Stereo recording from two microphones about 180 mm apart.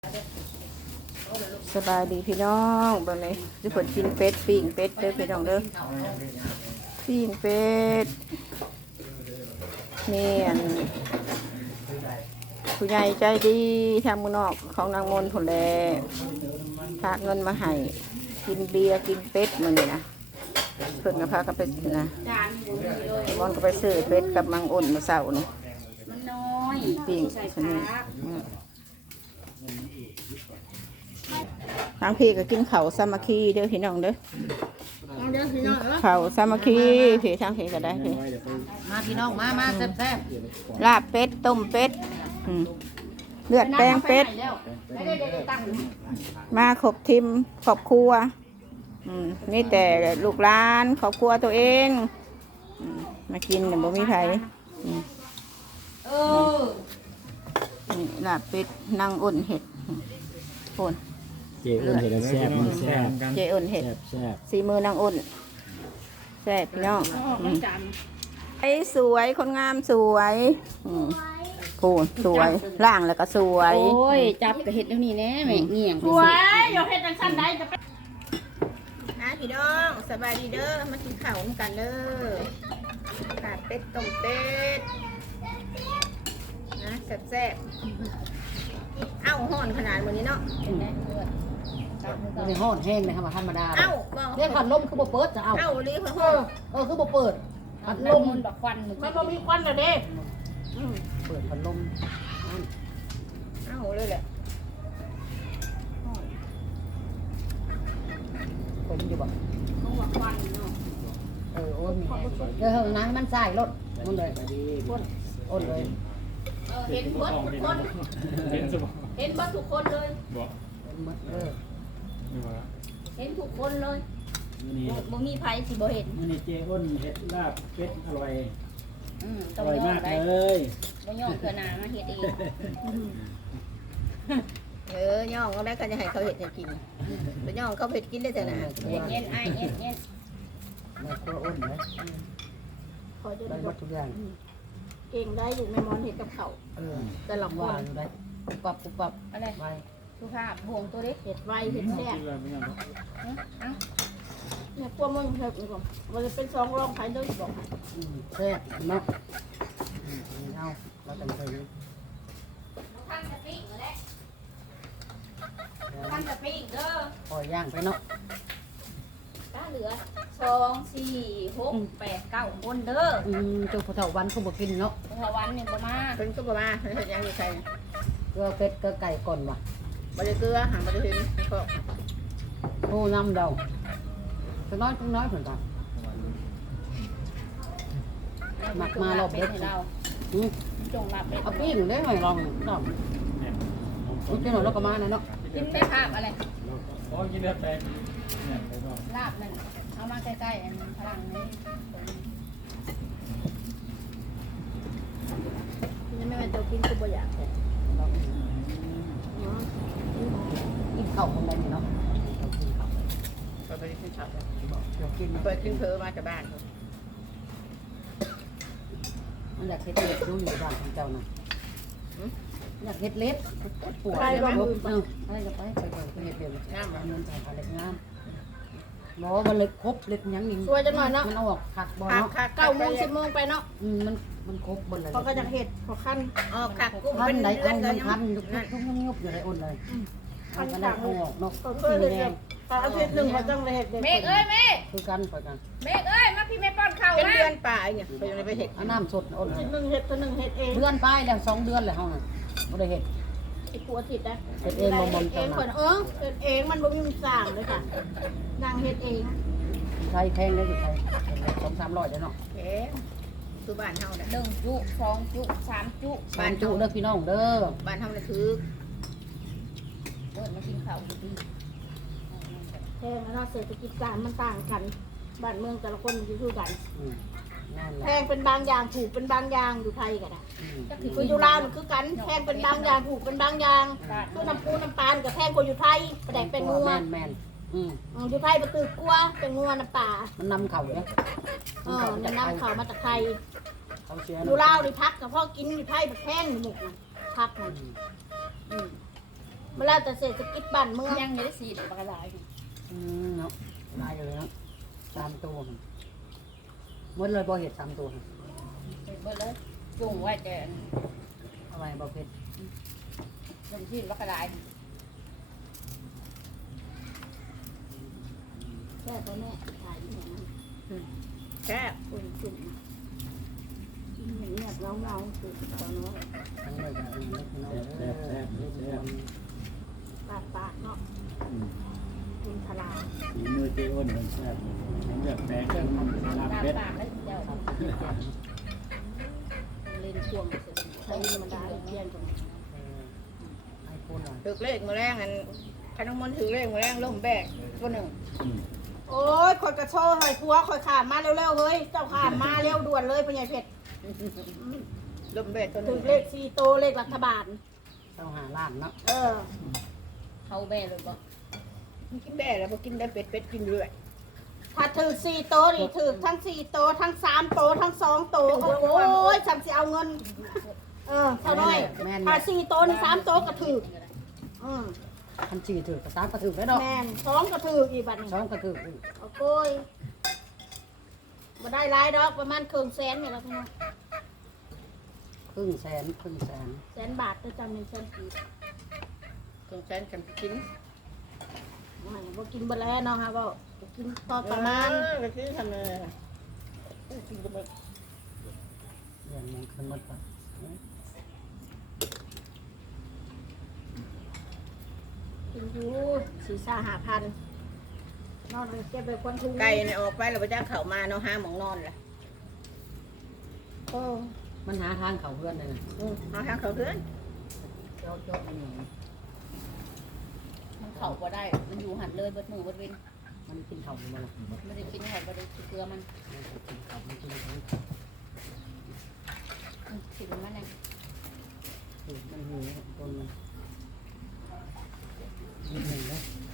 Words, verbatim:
สบายดีพี่น้องแบบนี้ทุกคนกินเป็ดปิ้งเป็ดเด้อพี่น้องเด้อปิ้งเป็ดนี่อันผู้ใหญ่ใจดีทางมือนอกของนางมนผลแลพาเงินมาให้กินเบียร์กินเป็ดมันนี่นะเพิ่นก็พากันไปนะมอนก็ไปซื้อเป็ดกับมังอุ่นมาเสาร์นี่ปิ้งคนนี้ทางพี่ก็กินข้าวสามัคคีเด้อพี่น้องเด้อข้าวสามัคคีพี่ทางพี่ก็ได้พี่มาพี่น้องมามาแซ่บๆลาบเป็ดต้มเป็ดเลือดแป้งเป็ดมาขบทิมขอบครัวนี่แต่ลูกหลานขอบครัวตัวเองมากินแต่บ่มีใครลาบเป็ดนางอุ่นเห็ดโอนเจอุ่นเห็ดแซ่บแซ่บเจอุ่นเห็ดสีมือนางอุ่นแซ่บพี่น้องไอ้สวยคนงามสวยโอ้สวยล่างแล้วก็สวยโอ้ยจับกับเห็ดแล้วนี่แน่แม่เงี่ยงสวยอย่าเห็ดจังสั้นได้จะไปฮะพี่น้องสบายดีเด้อมากินข้าวกันเด้อขาดเป็ดต้มเป็ดนะแซ่บๆเอ้าห่อนขนาดวันนี้เนาะไม่ห่อนแห้งเลยครับธรรมดาเอ้าเรียกผัดลมคือบ่เปิดจะเอาเอ้าลีเพิ่นเออคือบ่เปิดผัดลมดอกควันมันบ่มีควันเลยเด้เปิดผัดลมเอ้าเลยแหละผมอยู่บ่ต้องว่าควันเนาะเออโอ้ยมีเดี๋ยวเอาน้ำมันใส่รถมันเลยโอนเลยเห็นเบิดทุกคนเห็นเห็นเบิดทุกคนเลยบ่เออเห็นทุกคนเลยบ่มีไผสิบ่เห็นนี่เจอ้นเห็ดลาบเป็ดอร่อยอืมอร่อยมากเลยบ่ย่องเกลือหนามาเฮ็ดเองเออย่องก็ได้ก็จะให้เขาเฮ็ดให้กินบ่ย่องเขาเฮ็ดกินได้แต่น่ะเย็นๆอ้ายเย็นๆมาครัวอ้นนะขอจะได้หมดทุกอย่างเก่งได้อยู่แม่มอนเห็ดกับเขาจะหลับวานได้ปุบปับปุบปับอะไรไวสุภาพห่วงตัวเล็กเห็ดไวเห็ดแซ่บเนี่ยกลัวมันเห็ดก่อนมันจะเป็นซองรองขายด้วยบอกแซ่บเนาะเอาเราจำเป็นท่านจะปิ้งเลยท่านจะปิ้งเด้อปล่อยย่างไปเนาะก็เหลือสองสี่หกแปดเก้าคนเด้ออืมจุกผู้เฒ่าวันเขาบอกกินเนาะผู้เฒ่าวันเนี่ยบ่มาเป็นก็บ่มาเฮ็ดยังอยู่ใส่เกลือเป็ดเกลือไก่ก่อนว่ะบ่ได้เกลือหาบ่ได้เห็นก็โอ้น้ำเดาจะน้อยจังน้อยเพิ่นจ้ะหมักมาลบเด้อเราอืมจงรับเอาปิ้งได้ไหมลองลองกินหน่อยแล้วก็มานะเนาะกินได้ภาพอะไรอ๋อกินได้แปลงลาบนั่นเอามาใกล้ๆอันพลังนี้นี่ไม่เป็นตัวกินคือบ่อยากเลยกินข้าวคนใดเนาะเราไปกินข้าวเลยกินเปิดกินเพอมาจากบ้านมันอยากเฮ็ดเล็บดูอยู่บ้านของเจ้าน่ะอยากเฮ็ดเล็บปวดไปบ้างอะไรจะไปไปไปเฮ็ดเล็บงามเงินจ่ายค่าเล็บงาม หมอวันเลยครบเล็กยังนี่ช่วยจังหน่อยเนาะมันออกขักบ่เนาะเก้าโมงสิบโมงไปเนาะอืมมันมันครบบนเลยเขาก็จะเห็ดพอขั้นออกขักกุ้งเป็นไหนเอามันพันยุบยุบยุบยุบอยู่ไรอ่อนเลยมันก็ได้ออกเนาะก็เลยตอนอาทิตย์หนึ่งเขาต้องเลยเห็ดเมฆเอ้ยเมฆคือกันไปกันเมฆเอ้ยมาพี่เมฆป้อนข้าวเป็นเดือนป่าเนี่ยไปยังไงไปเห็ดน้ำสดอ่อนเลยหนึ่งเห็ดตัวหนึ่งเห็ดเองเดือนไปแล้วสองเดือนเลยเขาเนี่ยไม่ได้เห็ดไอ้ปูอาทิตย์นะเห็ดเองมองมองเองคนเออเห็ดเองมันบ่มีมันสั่งเลยค่ะนางเห็ดเองไทยแพงได้อยู่ไทยสองสามร้อยเด้อเนาะเอ๊ะคือบ้านเฮาเนี่ยหนึ่งจุสองจุสามจุบ้านจุเด้อพี่น้องเด้อบ้านเฮาเนี่ยถือเดินมากินข้าวอยู่ดีแพงแล้วเนาะเศรษฐกิจการมันต่างกันบ้านเมืองแต่ละคนอยู่คือกันแพงเป็นบางอย่างถูกเป็นบางอย่างอยู่ไทยกันนะคืออยู่ลาวคือกันแพงเป็นบางอย่างถูกเป็นบางอย่างคือน้ำปูน้ำปลากับแพงกว่าอยู่ไทยประเด็นเป็นงัวอืมอยู่ไทยประตูกลัวเป็นงัวน้ำป่ามันนำเข่าเนี่ยเออมันนำเข่ามาจากไทยอยู่ลาวนี่พักกับพ่อกินอยู่ไทยแบบแพงหมกพักมันอืมเวลาแต่เศรษฐกิจบ้านเมืองยังไม่ได้สีปลากระไรอืมเนาะลายเลยเนาะสามตัวหมดเลยบ่เห็ดสามตัวเห็ดหมดเลยจุ่งไว้แต่อะไรบ่เห็ดเป็นที่ปลากระไรแค่ตัวนี้ถ่ายอย่างนั้นแค่คนจุ่มเห็นแบบเงาเงาคือตัวน้อยแซ่บแซ่บแซ่บปาดปาดเนาะคุณทลายมือเจ้าอ้นมันแซ่บมันแบบแปลกกันลาบเป็ดเล่นช่วงใช้มันได้เพี้ยนตรงนี้ถือเลขมาแรงอันขนมมันถือเลขมาแรงล่มแบกตัวหนึ่งโอ้ยคอยกระโชว์หอยพัวคอยขามมาเร็วๆเฮ้ยเจ้าขามมาเร็วด่วนเลยพญาเพชรลมเบ็ดถึงเลขสี่โตเลขรัฐบาลเจ้าหาล้านเนาะเออเขาแบ่เลยบ่ไม่กินแบ่แล้วบ่กินได้เป็ดเป็ดกินเรื่อยถ้าถือสี่โตนี่ถือทั้งสี่โตทั้งสามโตทั้งสองโตโอ้ยฉันจะเอาเงินเออเท่าน้อยถ้าสี่โตนี่สามโตก็ถืออืมพันสี่ถือกระซ้ำกระถือได้ดอกแมนสองกระถืออีกบัดนี้สองกระถืออีกโอ้ยมาได้หลายดอกประมาณครึ่งแสนนี่แล้วพี่น้องครึ่งแสนครึ่งแสนแสนบาทจะจำเป็นแสนกี่ครึ่งแสนกันกินไม่บ่กินบ่แล้วเนาะฮะบ่กินพอประมาณก็คือทำเลยกินก็แบบอย่างนั้นขึ้นมาตัดกินอยู่สี่สาหาพันนอนเก็บไปควันทุ่งไก่เนี่ยออกไปเราไปจ้างเขามาเนาะห้าหมองนอนแหละโอ้มันหาทางเขาเพื่อนเลยหาทางเขาเพื่อนโจ๊กโจ๊กอันนี้มันเขาก็ได้มันอยู่หันเลยเบิดมือเบิดวินมันกินเขาอยู่มั้งไม่ได้กินเขาไม่ได้เกลือมันกินเขามันกินเขากินมันเลยมันหิวต้นมัน หนึ่งเลย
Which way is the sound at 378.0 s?
25° right (ahead or behind).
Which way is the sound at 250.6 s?
25° right (ahead or behind).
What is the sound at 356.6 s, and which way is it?
Speech, 25° right (ahead or behind).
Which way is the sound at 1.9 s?
5° right (ahead or behind).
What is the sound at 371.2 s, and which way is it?
Speech, 25° right (ahead or behind).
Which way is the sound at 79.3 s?
5° right (ahead or behind).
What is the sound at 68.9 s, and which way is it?
A woman's voice, 5° right (ahead or behind).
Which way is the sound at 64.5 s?
10° right (ahead or behind).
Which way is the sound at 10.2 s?
Centre (ahead or behind).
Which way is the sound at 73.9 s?
35° right (ahead or behind).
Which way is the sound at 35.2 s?
60° left (ahead or behind).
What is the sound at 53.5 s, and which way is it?
Speech, 15° right (ahead or behind).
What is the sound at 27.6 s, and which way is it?
A woman's voice, 10° right (ahead or behind).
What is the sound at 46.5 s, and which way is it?
Speech, 15° right (ahead or behind).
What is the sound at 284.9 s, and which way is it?
A woman's voice, 25° right (ahead or behind).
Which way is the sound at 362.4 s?
5° right (ahead or behind).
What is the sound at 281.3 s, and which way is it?
A woman's voice, 25° right (ahead or behind).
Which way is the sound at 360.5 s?
15° left (ahead or behind).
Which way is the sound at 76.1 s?
5° left (ahead or behind).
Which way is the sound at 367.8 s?
25° right (ahead or behind).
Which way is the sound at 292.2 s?
30° right (ahead or behind).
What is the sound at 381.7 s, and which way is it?
Speech, 25° right (ahead or behind).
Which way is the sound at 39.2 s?
5° left (ahead or behind).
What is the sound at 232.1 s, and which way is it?
Speech, 10° right (ahead or behind).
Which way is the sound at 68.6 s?
5° left (ahead or behind).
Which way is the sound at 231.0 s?
30° right (ahead or behind).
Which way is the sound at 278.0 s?
25° right (ahead or behind).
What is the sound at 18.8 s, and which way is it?
Speech, 5° right (ahead or behind).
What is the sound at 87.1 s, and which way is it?
A woman's voice, 10° right (ahead or behind).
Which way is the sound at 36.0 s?
10° right (ahead or behind).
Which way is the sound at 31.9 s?
15° right (ahead or behind).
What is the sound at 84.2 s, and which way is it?
A woman's voice, 10° right (ahead or behind).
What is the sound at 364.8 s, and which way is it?
Speech, 20° right (ahead or behind).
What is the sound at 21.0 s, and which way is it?
Speech, 5° right (ahead or behind).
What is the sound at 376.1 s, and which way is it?
Speech, 25° right (ahead or behind).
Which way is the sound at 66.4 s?
10° right (ahead or behind).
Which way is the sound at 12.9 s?
5° right (ahead or behind).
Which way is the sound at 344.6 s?
5° right (ahead or behind).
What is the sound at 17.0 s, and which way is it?
Speech, centre (ahead or behind).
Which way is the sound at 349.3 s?
20° right (ahead or behind).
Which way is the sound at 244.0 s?
5° left (ahead or behind).